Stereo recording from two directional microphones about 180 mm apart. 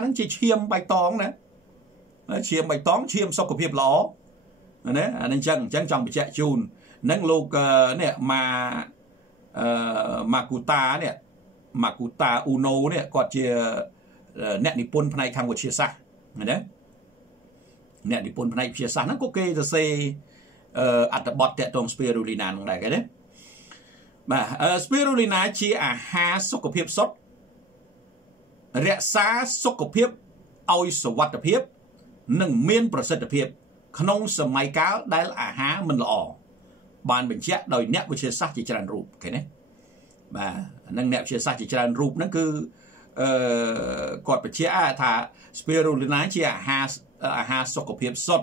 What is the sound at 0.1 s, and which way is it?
Speech, 10° right (ahead or behind).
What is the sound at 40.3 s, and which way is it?
Speech, 15° right (ahead or behind).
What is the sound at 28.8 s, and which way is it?
Speech, 15° right (ahead or behind).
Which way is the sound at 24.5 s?
10° right (ahead or behind).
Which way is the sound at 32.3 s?
10° right (ahead or behind).